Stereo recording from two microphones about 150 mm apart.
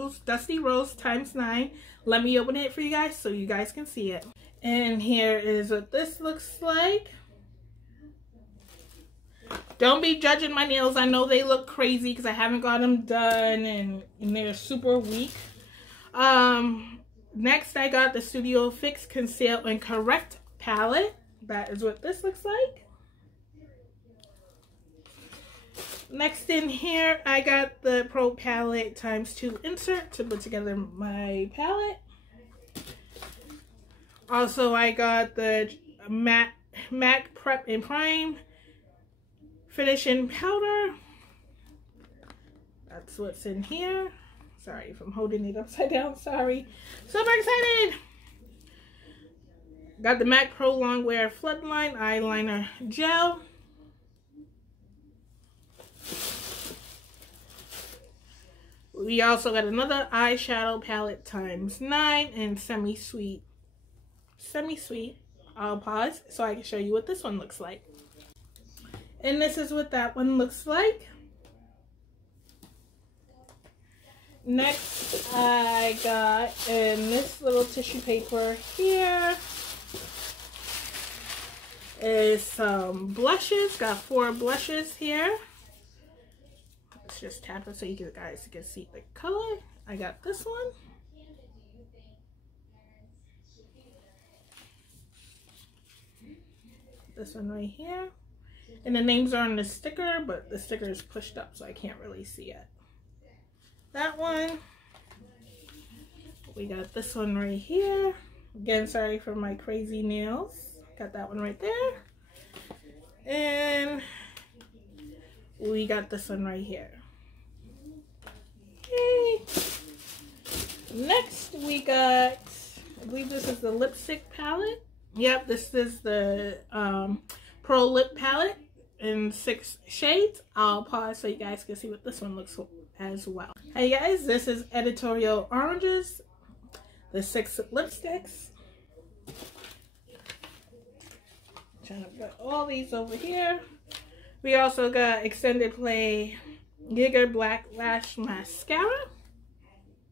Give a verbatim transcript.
Dusty Rose times nine. Let me open it for you guys so you guys can see it. And here is what this looks like. Don't be judging my nails. I know they look crazy because I haven't got them done and, and they're super weak. Um, next I got the Studio Fix Conceal and Correct palette. That is what this looks like. Next in here, I got the Pro Palette times two insert to put together my palette. Also, I got the Matte, Matte Prep and Prime Finishing Powder. That's what's in here. Sorry if I'm holding it upside down. Sorry. Super excited! Got the MAC Pro Longwear Floodline Eyeliner Gel. We also got another eyeshadow palette times nine and semi-sweet. Semi-sweet. I'll pause so I can show you what this one looks like. And this is what that one looks like. Next, I got in this little tissue paper here is some blushes. Got four blushes here. Let's just tap it so you guys can see the color. I got this one. This one right here. And the names are on the sticker, but the sticker is pushed up so I can't really see it. That one. We got this one right here. Again, sorry for my crazy nails. Got that one right there. And we got this one right here. Yay! Next we got, I believe this is the lipstick palette. Yep, this is the um, Pro Lip palette in six shades. I'll pause so you guys can see what this one looks like as well. Hey guys, this is Editorial Oranges, the six lipsticks. Trying to put all these over here. We also got Extended Play Giga Black Lash Mascara.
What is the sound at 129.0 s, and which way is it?
A woman's voice, 10° left (ahead or behind).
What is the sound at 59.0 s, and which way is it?
Speech, 10° left (ahead or behind).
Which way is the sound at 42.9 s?
15° left (ahead or behind).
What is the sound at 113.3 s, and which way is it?
Speech, 5° left (ahead or behind).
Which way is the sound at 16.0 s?
10° left (ahead or behind).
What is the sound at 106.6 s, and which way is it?
Speech, 15° left (ahead or behind).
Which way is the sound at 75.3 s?
35° left (ahead or behind).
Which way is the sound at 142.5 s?
20° left (ahead or behind).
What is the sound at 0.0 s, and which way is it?
Speech, 15° left (ahead or behind).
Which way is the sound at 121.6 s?
25° left (ahead or behind).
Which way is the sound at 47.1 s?
Centre (ahead or behind).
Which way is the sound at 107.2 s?
15° left (ahead or behind).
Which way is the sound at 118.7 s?
20° left (ahead or behind).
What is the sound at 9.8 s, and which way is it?
Speech, centre (ahead or behind).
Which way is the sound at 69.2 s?
25° left (ahead or behind).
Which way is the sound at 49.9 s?
10° left (ahead or behind).